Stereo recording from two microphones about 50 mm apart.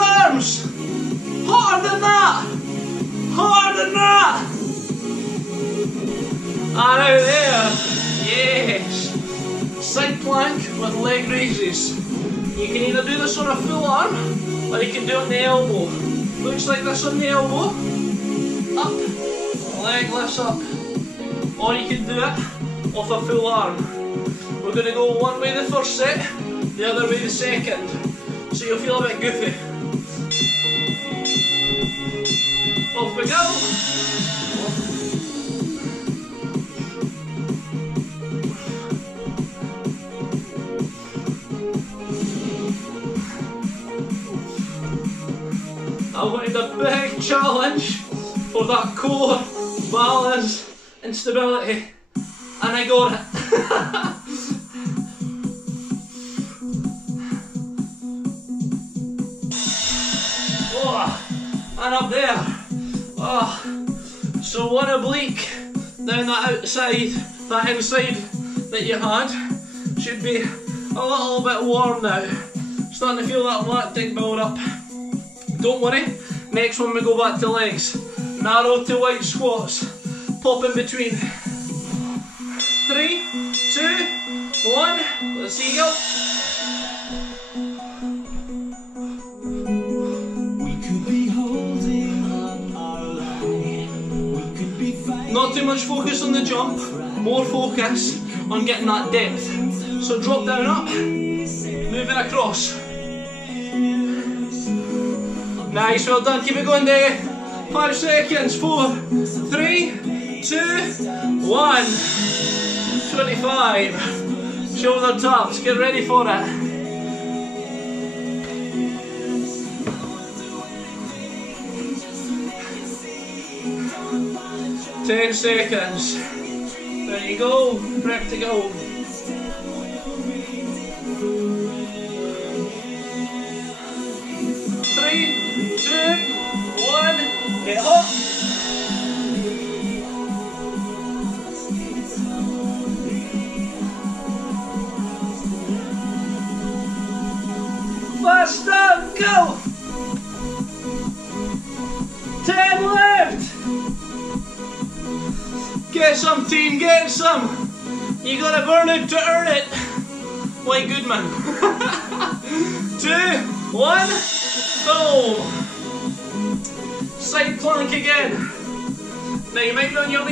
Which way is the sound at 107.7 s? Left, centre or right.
Centre.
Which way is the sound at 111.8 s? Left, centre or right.
Left.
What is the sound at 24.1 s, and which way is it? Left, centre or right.
Music, centre.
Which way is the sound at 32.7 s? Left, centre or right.
Centre.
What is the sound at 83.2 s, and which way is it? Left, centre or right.
Music, centre.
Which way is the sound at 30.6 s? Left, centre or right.
Centre.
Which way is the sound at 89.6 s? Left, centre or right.
Centre.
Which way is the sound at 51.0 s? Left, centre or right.
Centre.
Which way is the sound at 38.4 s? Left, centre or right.
Centre.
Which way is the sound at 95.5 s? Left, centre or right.
Centre.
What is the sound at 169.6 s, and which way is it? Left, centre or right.
A man's voice, centre.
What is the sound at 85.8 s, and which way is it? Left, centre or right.
Speech, left.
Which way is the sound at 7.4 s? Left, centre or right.
Centre.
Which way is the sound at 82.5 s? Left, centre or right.
Left.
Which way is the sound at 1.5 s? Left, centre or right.
Centre.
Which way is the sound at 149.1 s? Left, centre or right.
Centre.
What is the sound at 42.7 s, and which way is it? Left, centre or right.
Music, centre.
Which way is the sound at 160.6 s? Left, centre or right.
Centre.